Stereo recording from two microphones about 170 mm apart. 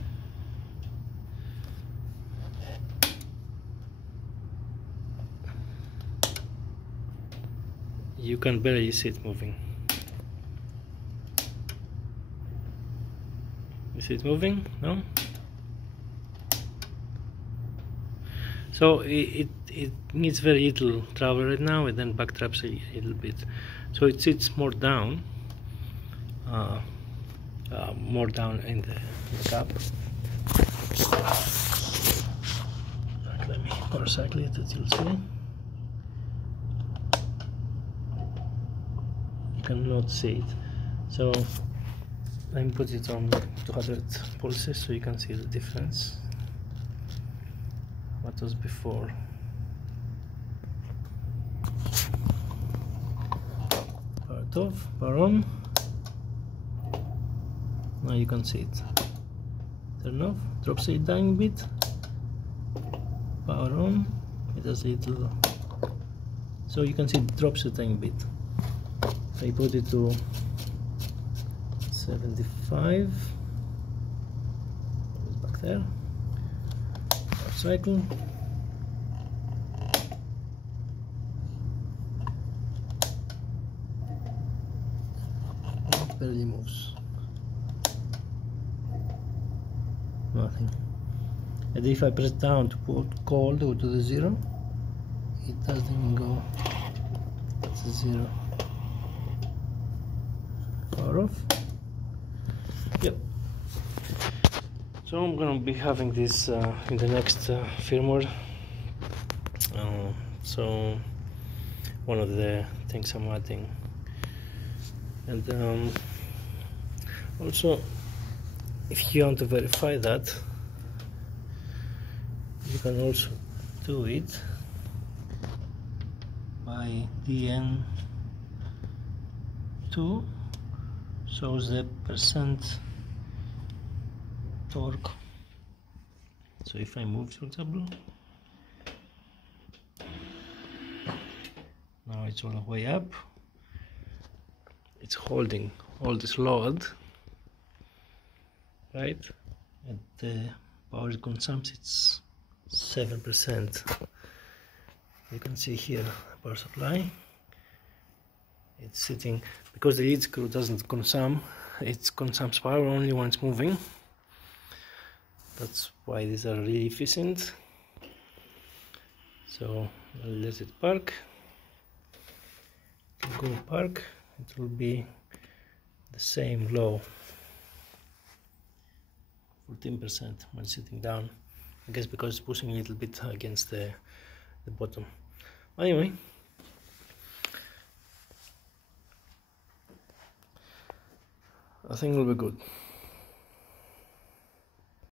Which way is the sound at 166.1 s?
10° left (ahead or behind).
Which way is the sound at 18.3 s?
10° right (ahead or behind).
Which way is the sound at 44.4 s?
5° right (ahead or behind).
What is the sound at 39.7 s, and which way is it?
Speech, 50° right (ahead or behind).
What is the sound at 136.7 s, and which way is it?
Speech, 20° right (ahead or behind).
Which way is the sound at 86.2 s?
30° right (ahead or behind).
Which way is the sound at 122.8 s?
20° right (ahead or behind).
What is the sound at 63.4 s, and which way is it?
Speech, 35° right (ahead or behind).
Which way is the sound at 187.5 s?
10° right (ahead or behind).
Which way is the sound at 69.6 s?
45° right (ahead or behind).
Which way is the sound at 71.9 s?
40° right (ahead or behind).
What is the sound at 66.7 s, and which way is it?
Speech, 35° right (ahead or behind).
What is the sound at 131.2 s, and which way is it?
Speech, 25° right (ahead or behind).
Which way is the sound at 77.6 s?
35° right (ahead or behind).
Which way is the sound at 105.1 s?
15° right (ahead or behind).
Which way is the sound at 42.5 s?
15° right (ahead or behind).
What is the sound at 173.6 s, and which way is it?
Speech, 5° left (ahead or behind).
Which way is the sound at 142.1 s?
25° right (ahead or behind).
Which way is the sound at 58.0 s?
35° right (ahead or behind).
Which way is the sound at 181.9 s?
Centre (ahead or behind).